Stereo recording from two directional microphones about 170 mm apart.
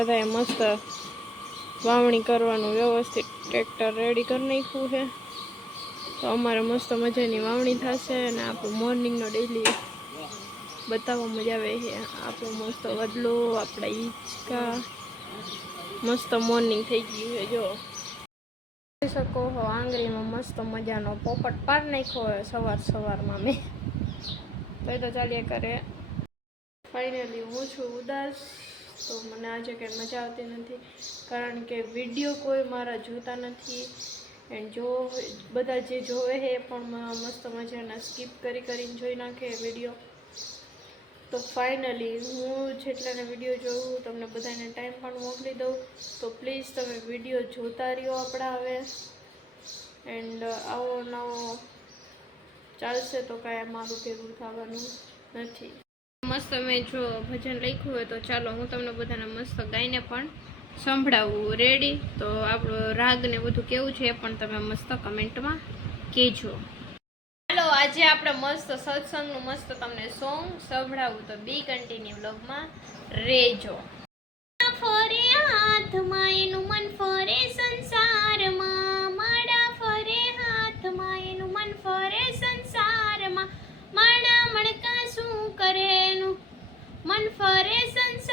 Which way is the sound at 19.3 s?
15° left (ahead or behind).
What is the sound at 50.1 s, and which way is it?
A woman's voice, centre (ahead or behind).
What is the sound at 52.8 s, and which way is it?
A woman's voice, centre (ahead or behind).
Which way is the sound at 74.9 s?
Centre (ahead or behind).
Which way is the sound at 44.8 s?
Centre (ahead or behind).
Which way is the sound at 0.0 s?
5° left (ahead or behind).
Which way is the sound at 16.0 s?
Centre (ahead or behind).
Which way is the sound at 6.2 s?
5° left (ahead or behind).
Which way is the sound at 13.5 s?
Centre (ahead or behind).